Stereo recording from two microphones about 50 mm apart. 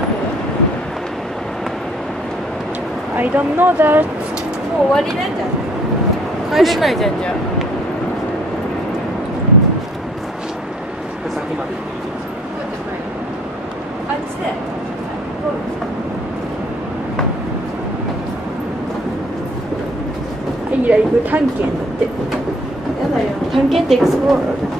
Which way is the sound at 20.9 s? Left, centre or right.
Right.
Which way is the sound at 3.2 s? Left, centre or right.
Right.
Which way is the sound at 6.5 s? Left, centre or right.
Centre.